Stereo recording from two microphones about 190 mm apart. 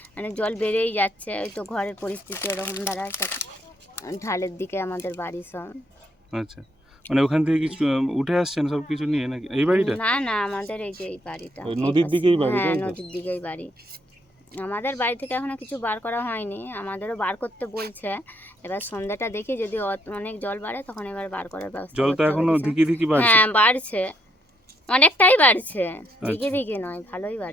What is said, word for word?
মানে জল বেড়েই যাচ্ছে, ওই তো ঘরের পরিস্থিতি ওরকম দাঁড়াচ্ছে, ঢালের দিকে আমাদের বাড়ি সব। আচ্ছা, মানে ওখান থেকে কিছু উঠে আসছেন সব কিছু নিয়ে নাকি এই বাড়িটা? না না, আমাদের এই যে এই বাড়িটা নদীর দিকেই বাড়ি। হ্যাঁ, নদীর দিকেই বাড়ি। আমাদের বাড়ি থেকে এখনো কিছু বার করা হয়নি, আমাদেরও বার করতে বলছে। এবার সন্ধ্যাটা দেখি যদি অনেক জল বাড়ে তখন এবার বার করার ব্যবস্থা। জল তো এখনো ধিকি ধিকি বাড়ছে। হ্যাঁ, বাড়ছে, অনেকটাই বাড়ছে, ধিকি ধিকি নয়, ভালোই বাড়ছে।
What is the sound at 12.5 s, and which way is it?
Speech, 10° left (ahead or behind).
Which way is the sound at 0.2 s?
5° left (ahead or behind).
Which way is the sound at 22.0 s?
5° right (ahead or behind).